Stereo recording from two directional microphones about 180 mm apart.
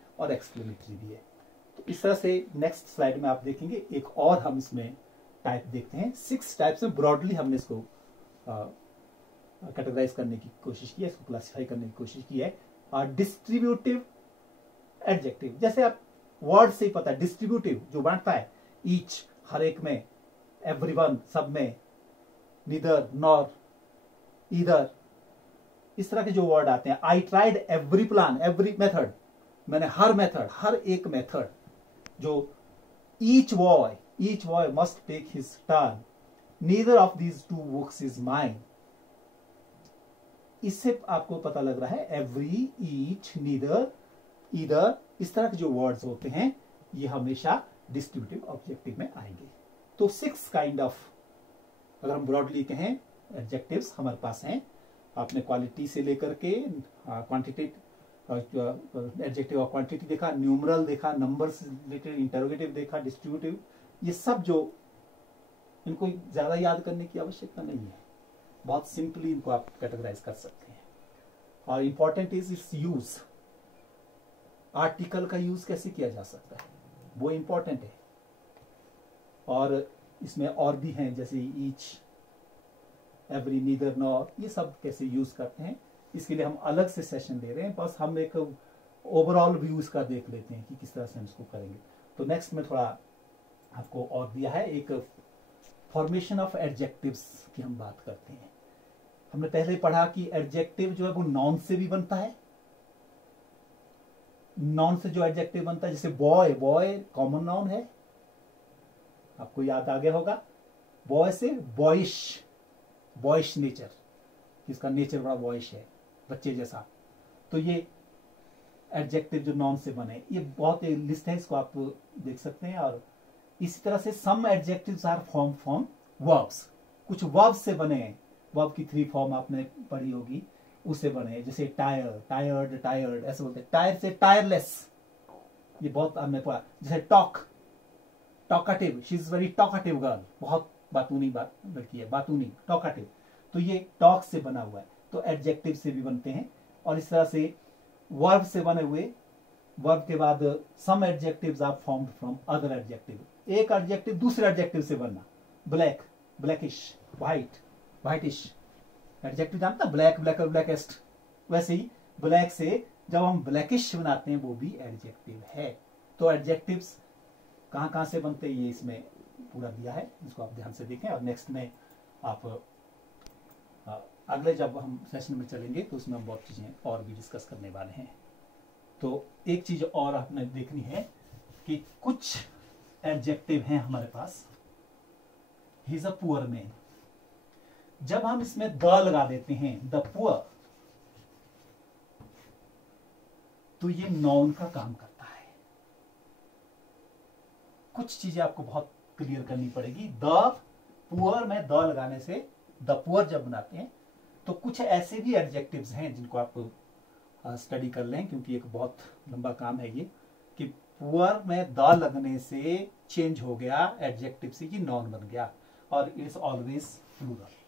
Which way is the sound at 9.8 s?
20° right (ahead or behind).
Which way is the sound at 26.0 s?
15° right (ahead or behind).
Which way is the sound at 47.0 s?
20° right (ahead or behind).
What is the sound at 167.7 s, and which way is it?
Speech, 15° right (ahead or behind).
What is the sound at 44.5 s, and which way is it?
Speech, 20° right (ahead or behind).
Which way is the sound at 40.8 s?
15° right (ahead or behind).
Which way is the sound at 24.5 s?
15° right (ahead or behind).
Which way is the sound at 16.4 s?
15° right (ahead or behind).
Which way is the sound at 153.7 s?
15° right (ahead or behind).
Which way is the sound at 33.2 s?
20° right (ahead or behind).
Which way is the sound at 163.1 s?
20° right (ahead or behind).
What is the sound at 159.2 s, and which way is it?
Speech, 20° right (ahead or behind).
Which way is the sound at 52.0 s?
20° right (ahead or behind).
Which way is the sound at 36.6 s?
20° right (ahead or behind).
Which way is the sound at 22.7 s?
20° right (ahead or behind).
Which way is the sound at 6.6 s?
20° right (ahead or behind).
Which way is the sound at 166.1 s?
15° right (ahead or behind).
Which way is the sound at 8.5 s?
15° right (ahead or behind).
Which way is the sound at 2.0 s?
10° right (ahead or behind).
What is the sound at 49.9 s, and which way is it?
Speech, 20° right (ahead or behind).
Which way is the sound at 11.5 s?
15° right (ahead or behind).